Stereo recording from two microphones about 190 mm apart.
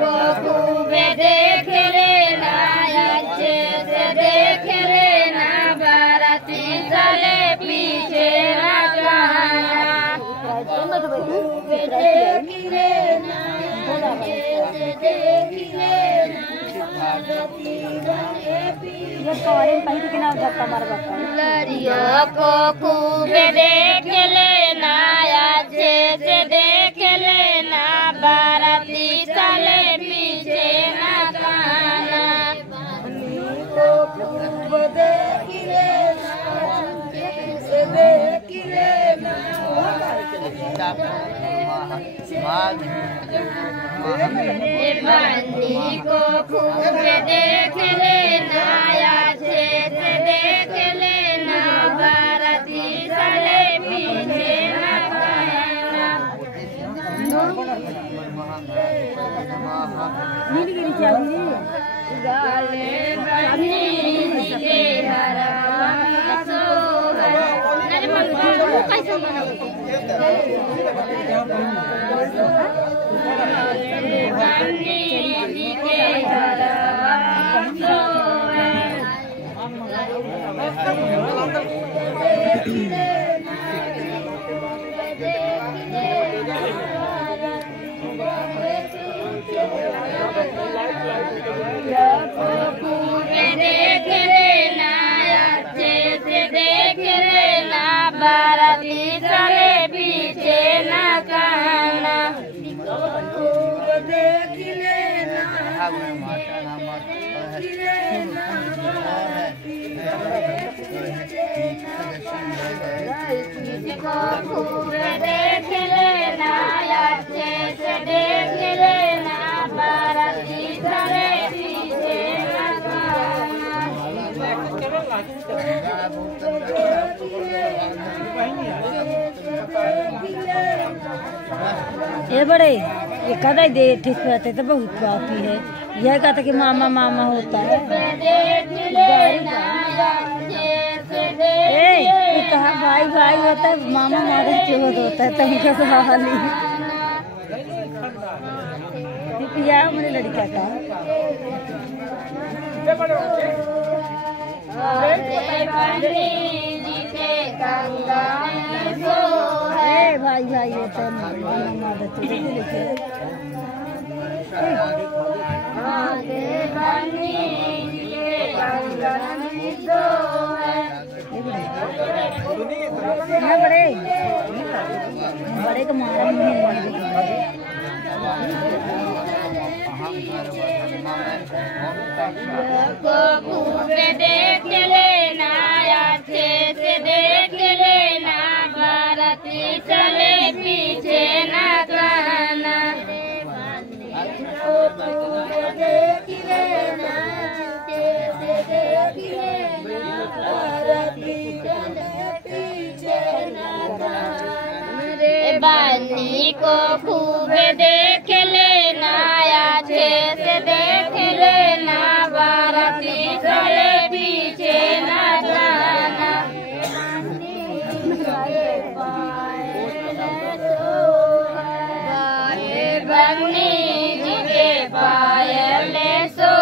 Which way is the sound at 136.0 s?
40° left (ahead or behind).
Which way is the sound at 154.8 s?
20° right (ahead or behind).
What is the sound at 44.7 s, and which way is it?
Speech, 45° right (ahead or behind).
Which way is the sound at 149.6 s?
35° left (ahead or behind).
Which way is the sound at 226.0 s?
25° left (ahead or behind).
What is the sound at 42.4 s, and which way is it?
Speech, 10° left (ahead or behind).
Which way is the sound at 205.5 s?
20° right (ahead or behind).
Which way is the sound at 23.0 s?
5° right (ahead or behind).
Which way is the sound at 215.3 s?
25° left (ahead or behind).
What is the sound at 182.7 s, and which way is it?
Female singing, 50° right (ahead or behind).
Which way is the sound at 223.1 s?
20° left (ahead or behind).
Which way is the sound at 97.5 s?
Centre (ahead or behind).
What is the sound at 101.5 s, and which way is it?
Music, 10° left (ahead or behind).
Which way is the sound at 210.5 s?
20° left (ahead or behind).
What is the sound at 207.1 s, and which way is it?
Child singing, 30° right (ahead or behind).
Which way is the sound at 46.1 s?
50° right (ahead or behind).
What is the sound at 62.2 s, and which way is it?
Music, 30° right (ahead or behind).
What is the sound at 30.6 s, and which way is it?
Carnatic music, 15° right (ahead or behind).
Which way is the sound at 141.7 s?
40° left (ahead or behind).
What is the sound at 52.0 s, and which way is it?
Music, 45° right (ahead or behind).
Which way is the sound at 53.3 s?
40° right (ahead or behind).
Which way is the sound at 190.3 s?
30° right (ahead or behind).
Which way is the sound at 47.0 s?
45° right (ahead or behind).